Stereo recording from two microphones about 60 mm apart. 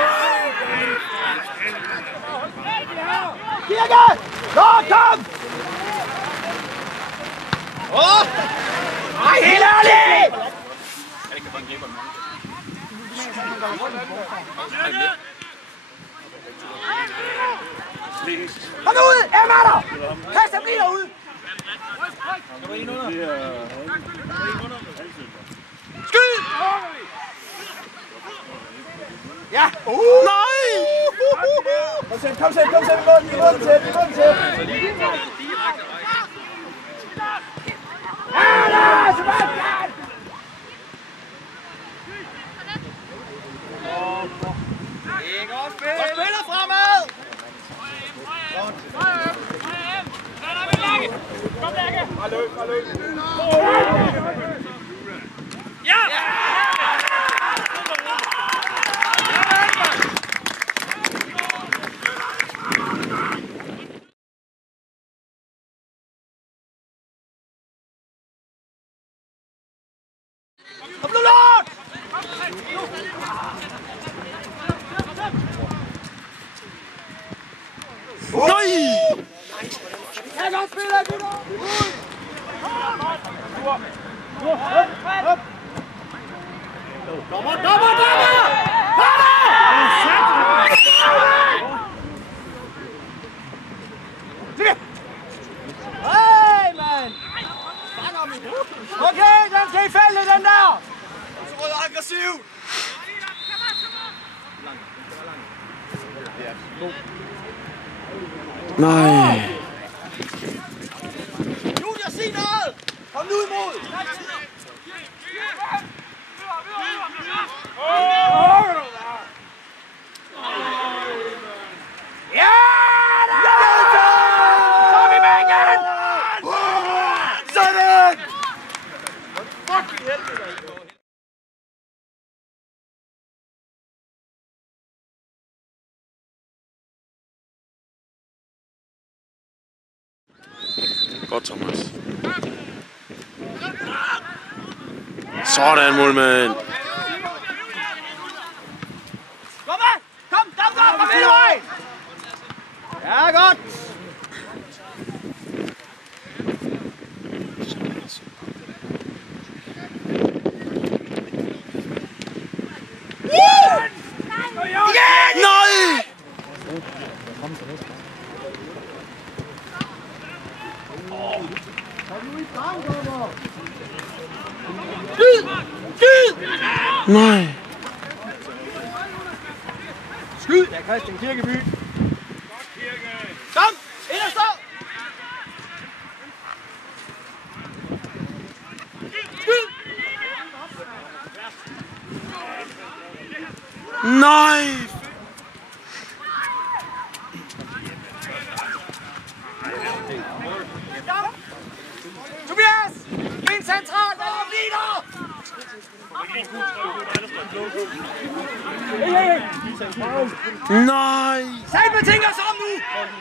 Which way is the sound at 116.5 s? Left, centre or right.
Centre.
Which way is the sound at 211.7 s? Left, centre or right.
Right.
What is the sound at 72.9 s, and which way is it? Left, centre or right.
Run, centre.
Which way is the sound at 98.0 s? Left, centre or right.
Right.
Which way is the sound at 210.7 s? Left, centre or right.
Left.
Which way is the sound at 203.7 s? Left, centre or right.
Right.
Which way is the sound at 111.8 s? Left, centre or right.
Centre.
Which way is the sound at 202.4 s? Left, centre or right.
Right.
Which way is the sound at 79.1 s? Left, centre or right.
Centre.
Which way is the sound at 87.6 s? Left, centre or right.
Left.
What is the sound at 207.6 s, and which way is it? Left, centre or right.
Speech, centre.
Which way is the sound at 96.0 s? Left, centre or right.
Right.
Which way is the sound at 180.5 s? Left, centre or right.
Right.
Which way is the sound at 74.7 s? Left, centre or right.
Centre.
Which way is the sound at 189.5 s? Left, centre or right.
Right.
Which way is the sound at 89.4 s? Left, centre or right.
Centre.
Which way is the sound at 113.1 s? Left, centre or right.
Centre.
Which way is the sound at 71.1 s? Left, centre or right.
Right.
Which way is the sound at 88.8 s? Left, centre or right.
Left.